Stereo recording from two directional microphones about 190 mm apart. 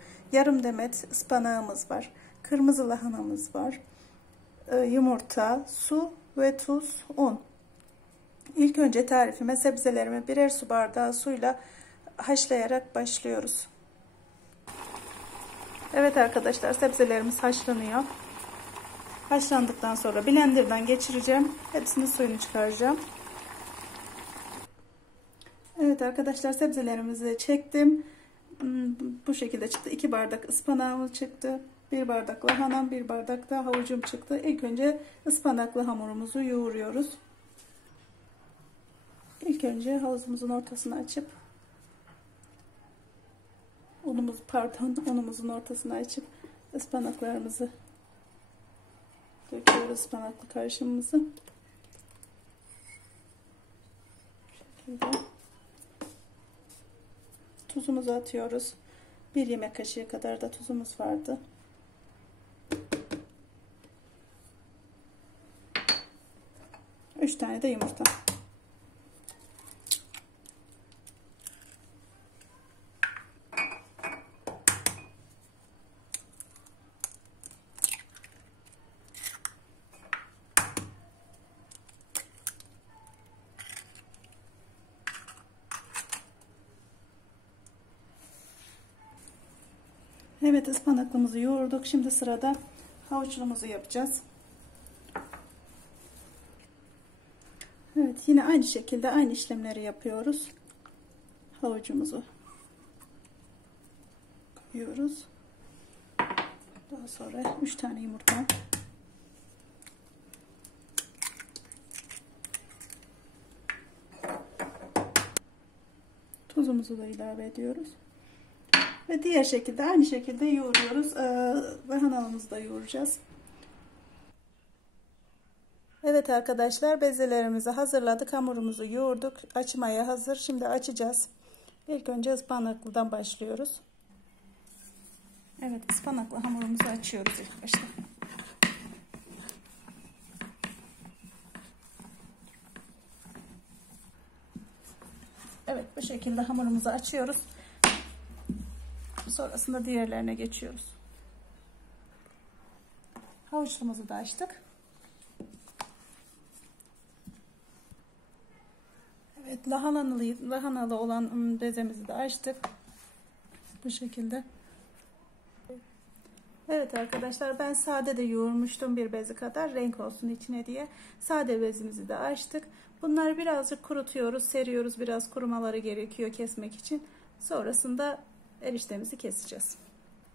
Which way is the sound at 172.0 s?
10° right (ahead or behind).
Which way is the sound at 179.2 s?
Centre (ahead or behind).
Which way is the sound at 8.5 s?
10° left (ahead or behind).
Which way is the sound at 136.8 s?
50° right (ahead or behind).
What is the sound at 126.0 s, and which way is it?
A woman's voice, 20° left (ahead or behind).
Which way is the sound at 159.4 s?
15° right (ahead or behind).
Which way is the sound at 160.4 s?
5° left (ahead or behind).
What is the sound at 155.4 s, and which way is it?
Chopping, 10° left (ahead or behind).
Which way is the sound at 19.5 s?
15° left (ahead or behind).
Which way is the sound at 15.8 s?
5° left (ahead or behind).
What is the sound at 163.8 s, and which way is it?
A woman's voice, centre (ahead or behind).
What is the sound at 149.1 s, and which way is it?
Speech, 20° right (ahead or behind).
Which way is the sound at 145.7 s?
25° right (ahead or behind).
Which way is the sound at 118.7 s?
5° left (ahead or behind).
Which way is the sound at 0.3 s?
10° left (ahead or behind).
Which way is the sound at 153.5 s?
15° right (ahead or behind).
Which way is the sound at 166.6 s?
15° right (ahead or behind).